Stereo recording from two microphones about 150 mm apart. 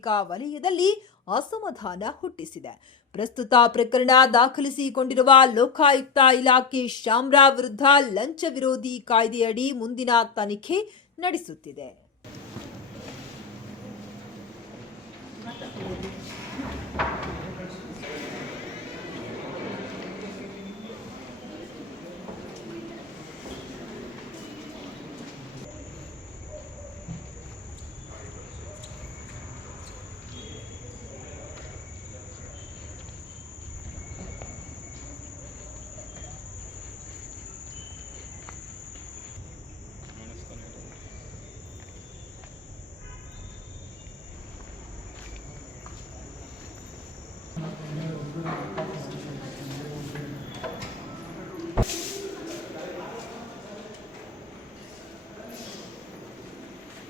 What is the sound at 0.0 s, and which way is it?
Speech, 30° left (ahead or behind).